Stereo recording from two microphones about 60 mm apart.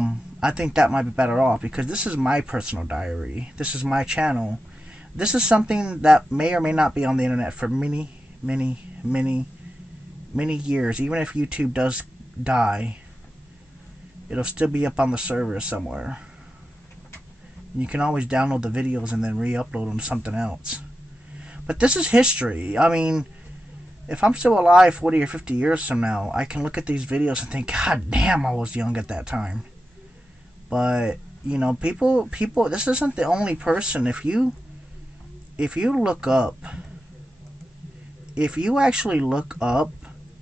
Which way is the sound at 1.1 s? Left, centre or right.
Centre.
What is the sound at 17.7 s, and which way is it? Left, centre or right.
Speech, centre.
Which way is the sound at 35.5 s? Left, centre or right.
Centre.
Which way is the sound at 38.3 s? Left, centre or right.
Centre.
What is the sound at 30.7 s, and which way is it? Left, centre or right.
Speech, centre.